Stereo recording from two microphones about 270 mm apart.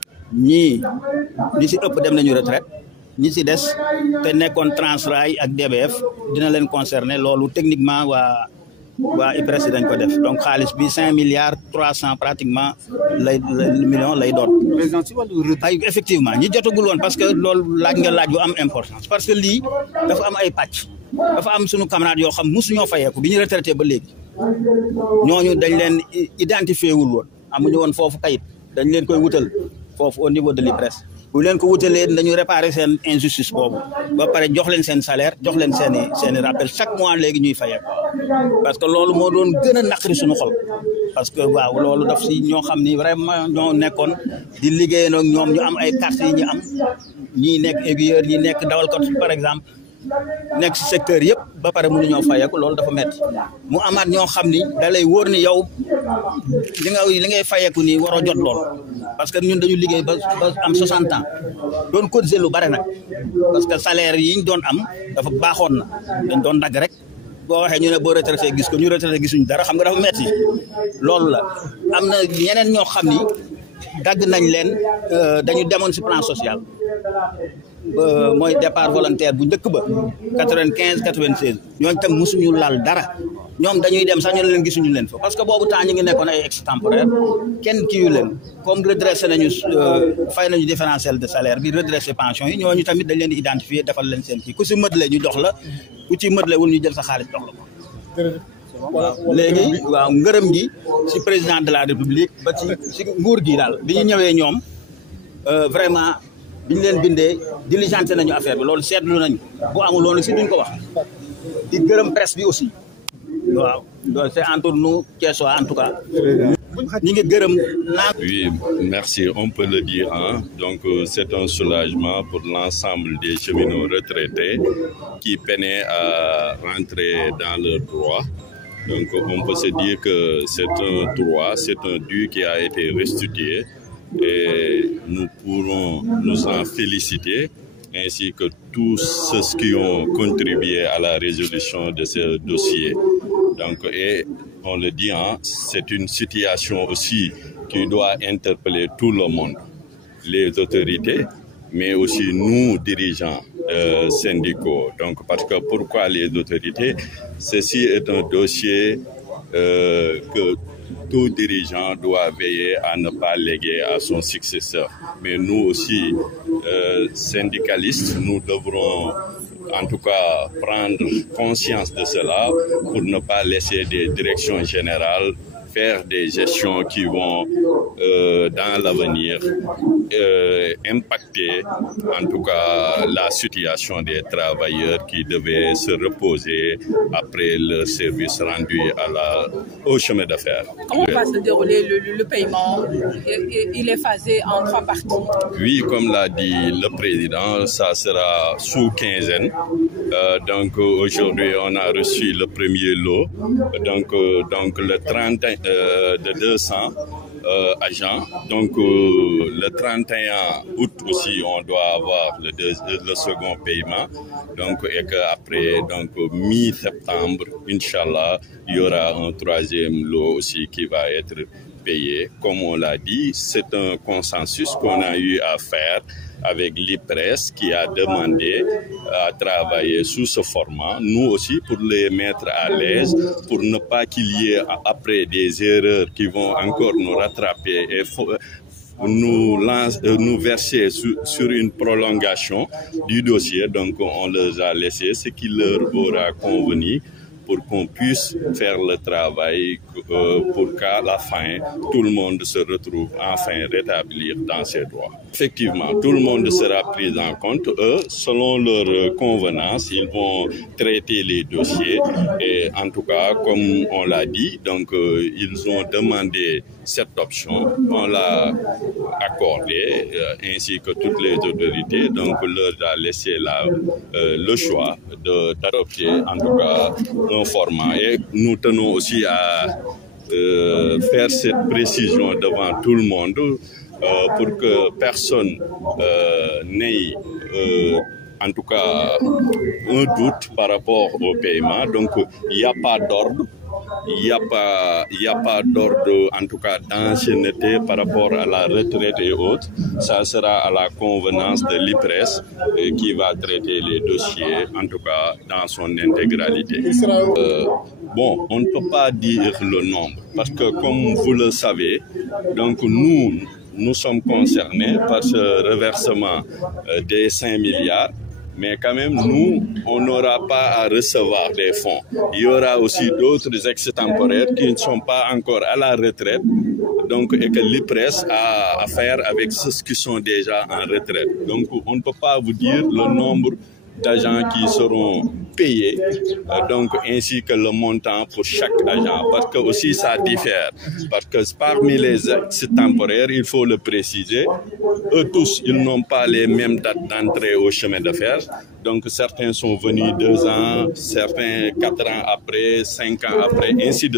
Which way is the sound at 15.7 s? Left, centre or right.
Left.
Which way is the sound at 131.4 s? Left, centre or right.
Left.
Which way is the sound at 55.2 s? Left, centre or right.
Left.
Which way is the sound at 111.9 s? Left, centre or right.
Left.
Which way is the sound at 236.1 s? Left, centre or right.
Left.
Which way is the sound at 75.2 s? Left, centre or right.
Left.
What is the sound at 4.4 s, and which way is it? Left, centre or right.
Speech, left.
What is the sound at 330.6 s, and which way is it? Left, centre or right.
A man's voice, left.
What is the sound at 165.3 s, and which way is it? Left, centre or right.
A man's voice, left.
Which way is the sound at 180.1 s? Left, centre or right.
Left.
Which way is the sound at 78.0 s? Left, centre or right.
Left.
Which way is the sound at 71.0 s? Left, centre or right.
Left.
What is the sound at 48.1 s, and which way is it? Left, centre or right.
A man's voice, left.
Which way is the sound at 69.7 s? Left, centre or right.
Left.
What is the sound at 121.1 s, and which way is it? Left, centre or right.
Speech, left.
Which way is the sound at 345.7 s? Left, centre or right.
Left.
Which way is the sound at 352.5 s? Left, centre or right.
Left.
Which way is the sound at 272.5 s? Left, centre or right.
Left.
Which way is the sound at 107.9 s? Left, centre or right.
Left.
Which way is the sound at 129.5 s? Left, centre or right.
Left.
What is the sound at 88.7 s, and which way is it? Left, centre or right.
A man's voice, left.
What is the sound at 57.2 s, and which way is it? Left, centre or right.
A man's voice, left.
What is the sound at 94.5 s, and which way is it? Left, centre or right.
Speech, left.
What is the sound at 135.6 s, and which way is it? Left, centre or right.
Speech, left.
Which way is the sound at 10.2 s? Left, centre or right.
Left.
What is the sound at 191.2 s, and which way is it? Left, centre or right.
A man's voice, right.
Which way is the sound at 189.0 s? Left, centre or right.
Left.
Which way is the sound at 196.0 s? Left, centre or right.
Left.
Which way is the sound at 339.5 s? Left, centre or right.
Left.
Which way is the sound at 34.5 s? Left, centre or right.
Left.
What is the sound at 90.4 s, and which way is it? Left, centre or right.
Speech, left.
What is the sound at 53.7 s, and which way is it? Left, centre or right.
A man's voice, left.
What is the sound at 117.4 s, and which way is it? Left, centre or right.
Speech, left.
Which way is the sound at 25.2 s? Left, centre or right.
Left.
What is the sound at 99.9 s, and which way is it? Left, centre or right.
A man's voice, left.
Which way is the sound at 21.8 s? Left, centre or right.
Left.